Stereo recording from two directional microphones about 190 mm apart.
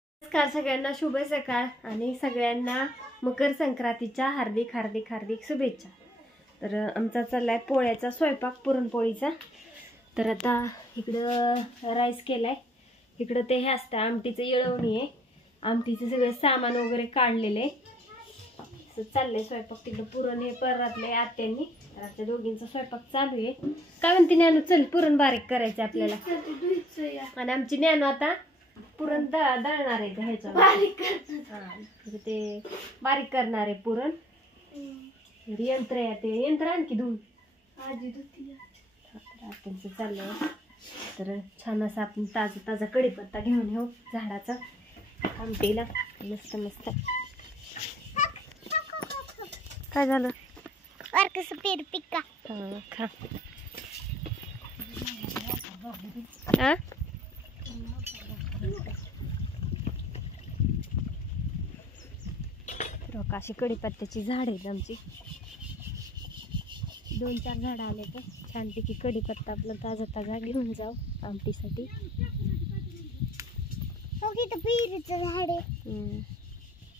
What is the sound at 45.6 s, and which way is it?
Speech, 5° left (ahead or behind).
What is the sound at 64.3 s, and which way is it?
Speech, 30° left (ahead or behind).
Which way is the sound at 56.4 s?
5° left (ahead or behind).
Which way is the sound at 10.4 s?
15° left (ahead or behind).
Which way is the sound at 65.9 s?
25° right (ahead or behind).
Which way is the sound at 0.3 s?
Centre (ahead or behind).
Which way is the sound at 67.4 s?
55° left (ahead or behind).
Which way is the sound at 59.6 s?
30° left (ahead or behind).